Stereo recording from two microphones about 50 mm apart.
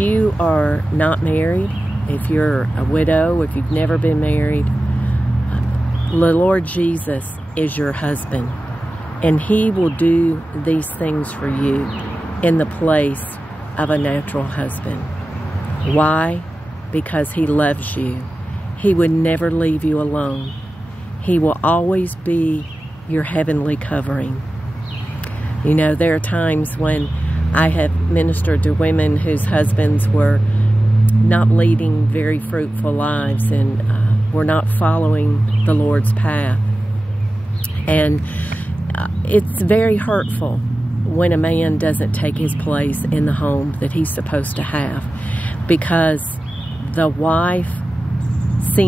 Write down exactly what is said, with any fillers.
If you are not married, if you're a widow, if you've never been married, the Lord Jesus is your husband, and He will do these things for you in the place of a natural husband. Why? Because He loves you. He would never leave you alone. He will always be your heavenly covering. You know, there are times when I have ministered to women whose husbands were not leading very fruitful lives and uh, were not following the Lord's path. And uh, it's very hurtful when a man doesn't take his place in the home that he's supposed to have, because the wife seems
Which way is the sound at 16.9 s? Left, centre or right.
Left.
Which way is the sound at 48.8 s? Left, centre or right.
Left.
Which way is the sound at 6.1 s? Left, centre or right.
Left.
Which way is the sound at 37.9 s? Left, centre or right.
Left.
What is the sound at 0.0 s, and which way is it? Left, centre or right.
Speech, left.